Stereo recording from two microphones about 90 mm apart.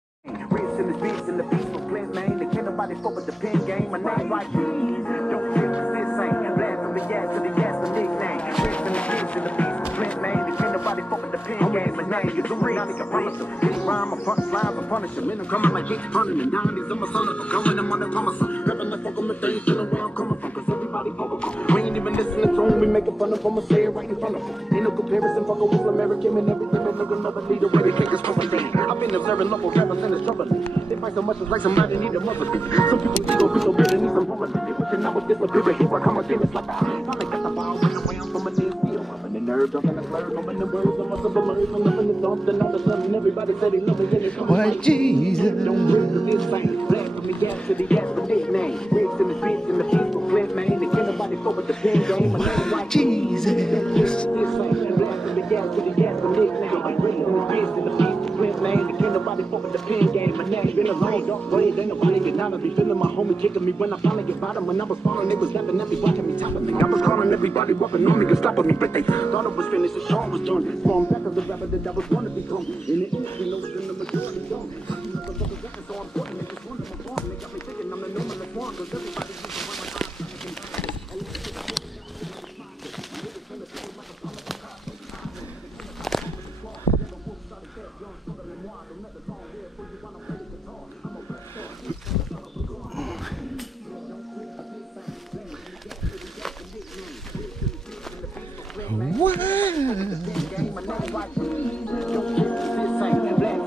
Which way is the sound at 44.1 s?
10° left (ahead or behind).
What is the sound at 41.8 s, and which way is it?
Speech, centre (ahead or behind).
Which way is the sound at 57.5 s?
10° left (ahead or behind).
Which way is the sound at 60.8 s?
10° left (ahead or behind).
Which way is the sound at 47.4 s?
15° left (ahead or behind).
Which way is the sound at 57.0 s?
25° left (ahead or behind).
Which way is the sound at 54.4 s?
15° left (ahead or behind).